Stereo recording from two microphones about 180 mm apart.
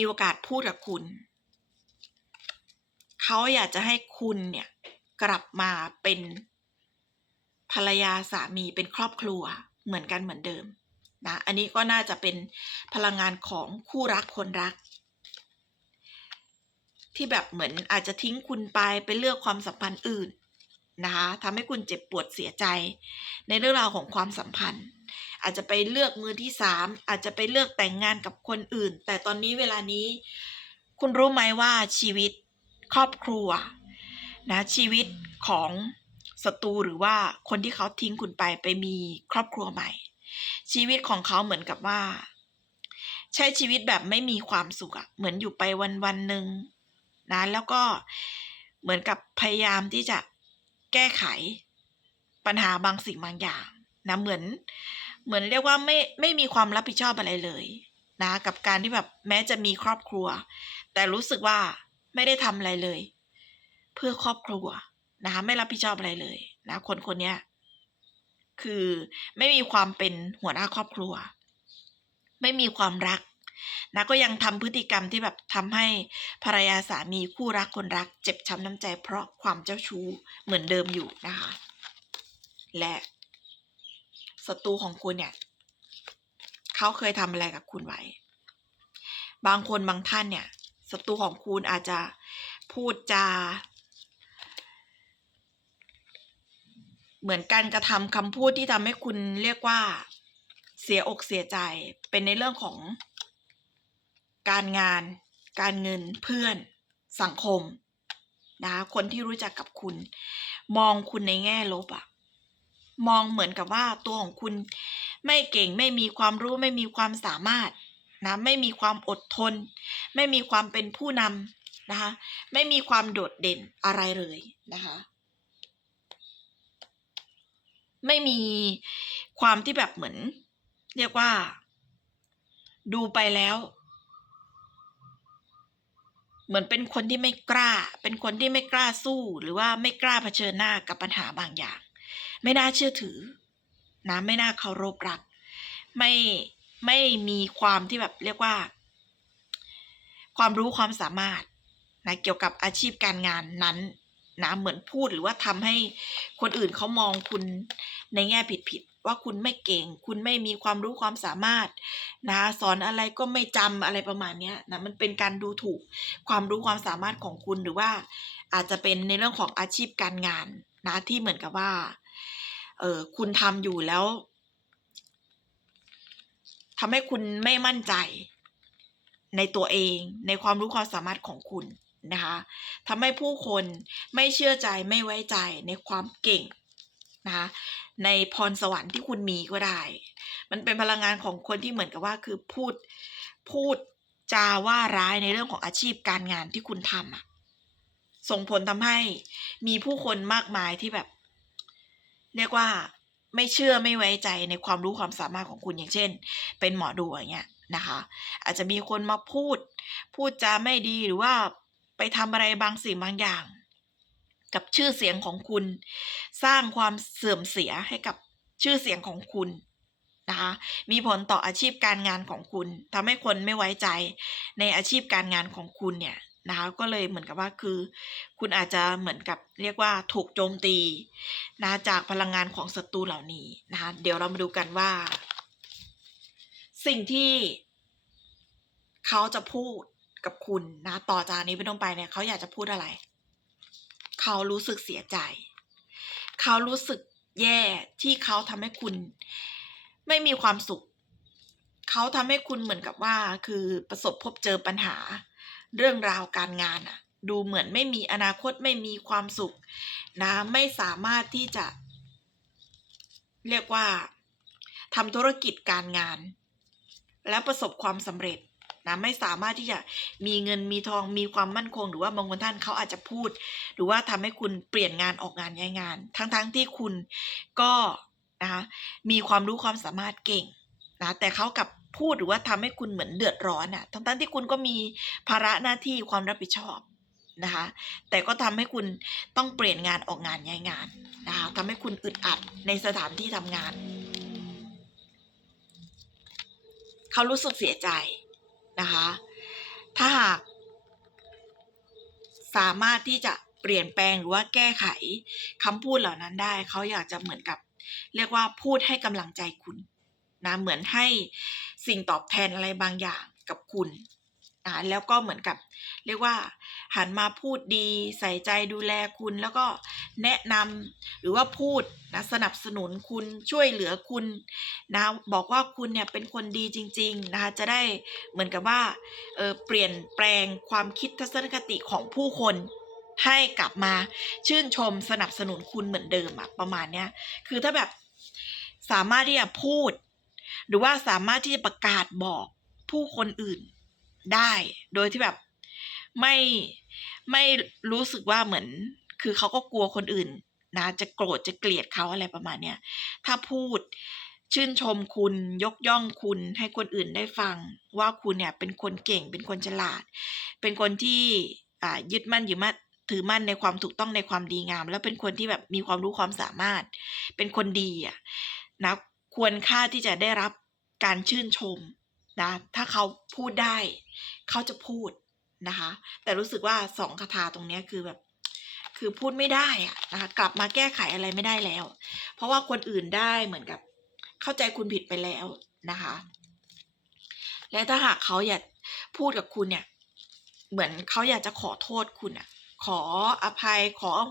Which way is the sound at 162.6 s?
10° right (ahead or behind).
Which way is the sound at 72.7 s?
Centre (ahead or behind).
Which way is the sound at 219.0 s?
10° right (ahead or behind).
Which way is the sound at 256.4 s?
15° right (ahead or behind).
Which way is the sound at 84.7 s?
25° right (ahead or behind).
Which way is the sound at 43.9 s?
Centre (ahead or behind).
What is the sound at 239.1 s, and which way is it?
Speech, 10° right (ahead or behind).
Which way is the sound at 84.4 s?
15° right (ahead or behind).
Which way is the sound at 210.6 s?
10° right (ahead or behind).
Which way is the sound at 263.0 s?
15° right (ahead or behind).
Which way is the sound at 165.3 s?
5° right (ahead or behind).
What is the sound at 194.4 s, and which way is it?
Speech, 5° left (ahead or behind).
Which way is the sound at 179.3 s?
5° right (ahead or behind).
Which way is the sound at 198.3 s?
10° right (ahead or behind).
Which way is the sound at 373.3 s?
10° right (ahead or behind).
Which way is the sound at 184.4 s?
15° right (ahead or behind).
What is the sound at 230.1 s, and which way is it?
Speech, 15° right (ahead or behind).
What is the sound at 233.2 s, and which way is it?
Speech, 20° right (ahead or behind).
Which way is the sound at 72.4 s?
10° right (ahead or behind).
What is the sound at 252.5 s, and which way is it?
Speech, 10° right (ahead or behind).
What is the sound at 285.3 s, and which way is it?
A woman's voice, centre (ahead or behind).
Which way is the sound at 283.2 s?
15° right (ahead or behind).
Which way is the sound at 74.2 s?
Centre (ahead or behind).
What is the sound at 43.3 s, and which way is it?
Speech, 15° right (ahead or behind).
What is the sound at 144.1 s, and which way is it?
Speech, 5° left (ahead or behind).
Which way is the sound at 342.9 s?
10° right (ahead or behind).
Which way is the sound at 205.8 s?
15° right (ahead or behind).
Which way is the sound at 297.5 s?
10° right (ahead or behind).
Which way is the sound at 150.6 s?
10° right (ahead or behind).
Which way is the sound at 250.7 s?
10° right (ahead or behind).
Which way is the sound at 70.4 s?
15° right (ahead or behind).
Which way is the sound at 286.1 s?
10° right (ahead or behind).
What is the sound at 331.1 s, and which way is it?
Speech, 5° right (ahead or behind).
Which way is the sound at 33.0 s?
Centre (ahead or behind).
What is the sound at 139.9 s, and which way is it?
Speech, centre (ahead or behind).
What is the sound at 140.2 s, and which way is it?
Speech, 10° right (ahead or behind).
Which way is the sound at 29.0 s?
15° right (ahead or behind).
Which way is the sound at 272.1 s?
15° right (ahead or behind).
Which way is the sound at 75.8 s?
10° right (ahead or behind).